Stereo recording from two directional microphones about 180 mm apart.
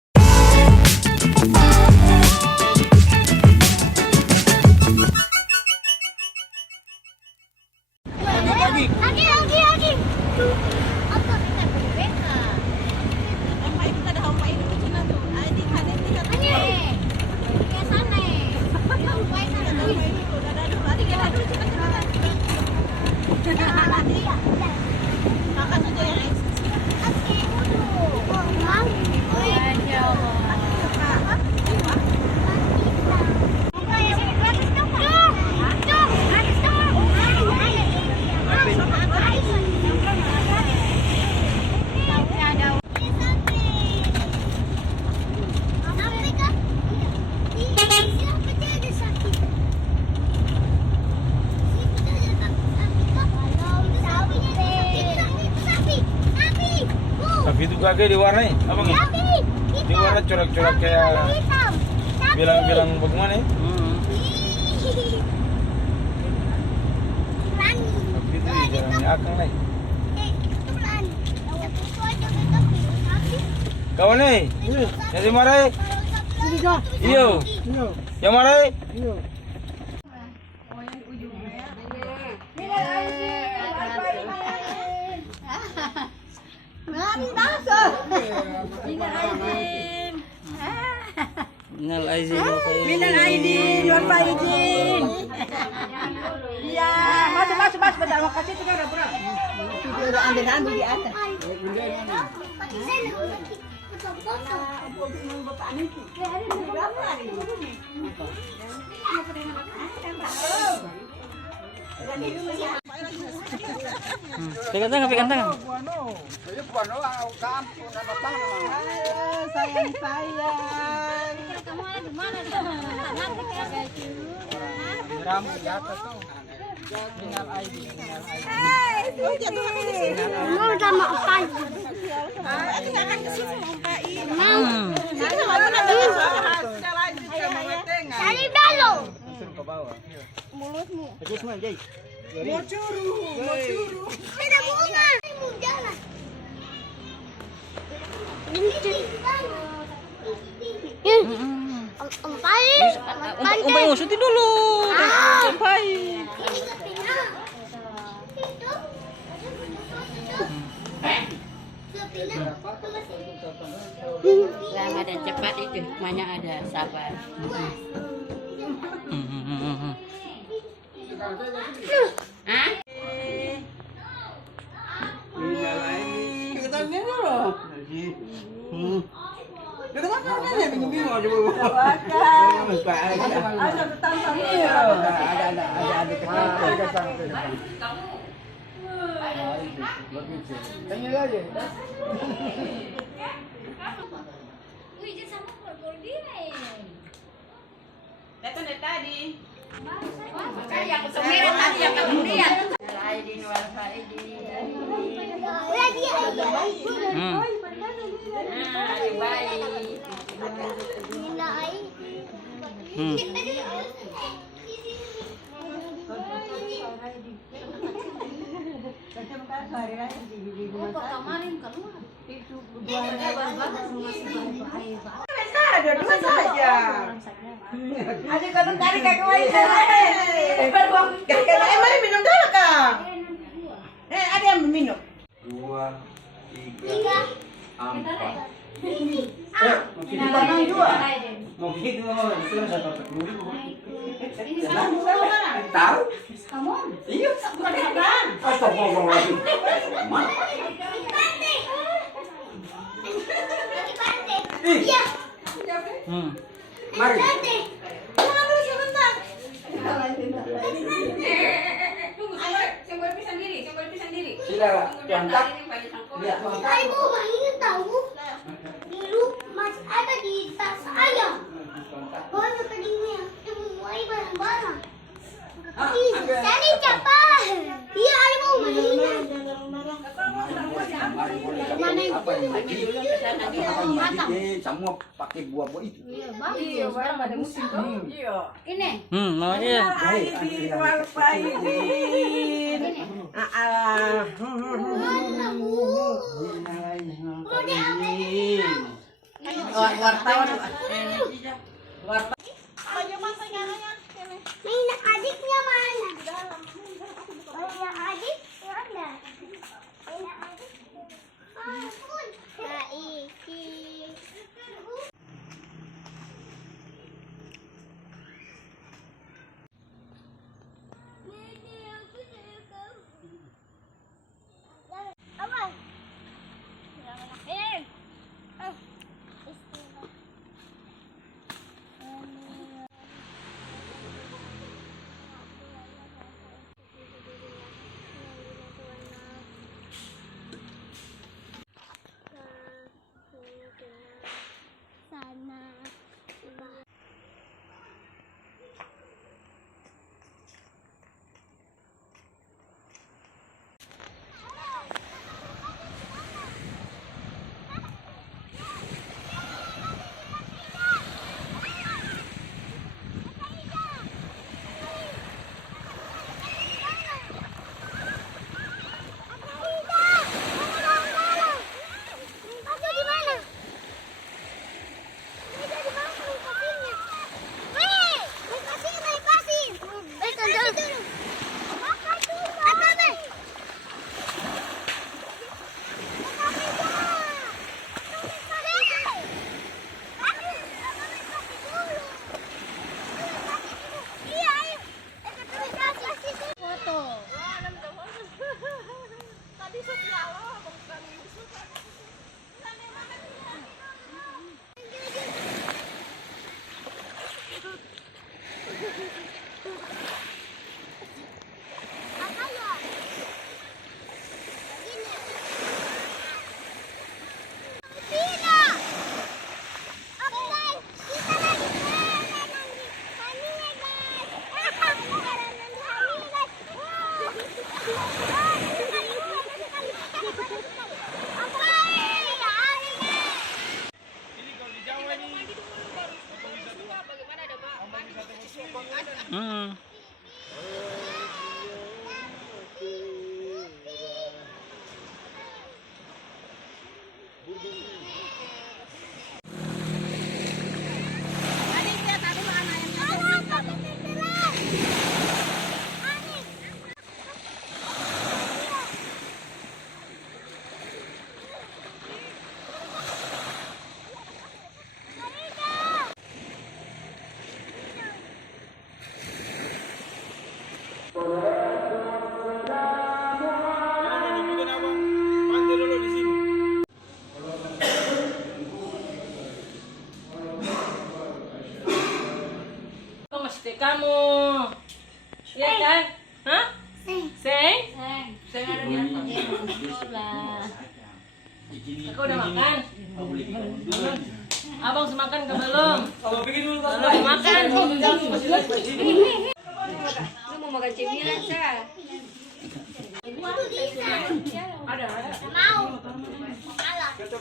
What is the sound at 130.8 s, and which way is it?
Speech, centre (ahead or behind).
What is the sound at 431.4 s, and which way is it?
Splash, 10° right (ahead or behind).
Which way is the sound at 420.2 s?
10° right (ahead or behind).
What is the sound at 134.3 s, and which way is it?
Speech, 35° right (ahead or behind).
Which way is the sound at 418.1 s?
Centre (ahead or behind).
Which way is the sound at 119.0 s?
15° right (ahead or behind).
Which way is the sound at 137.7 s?
Centre (ahead or behind).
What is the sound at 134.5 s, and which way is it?
Speech, 20° right (ahead or behind).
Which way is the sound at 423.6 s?
10° right (ahead or behind).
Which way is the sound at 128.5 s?
10° right (ahead or behind).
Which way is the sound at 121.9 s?
5° left (ahead or behind).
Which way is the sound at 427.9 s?
10° right (ahead or behind).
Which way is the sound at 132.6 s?
40° right (ahead or behind).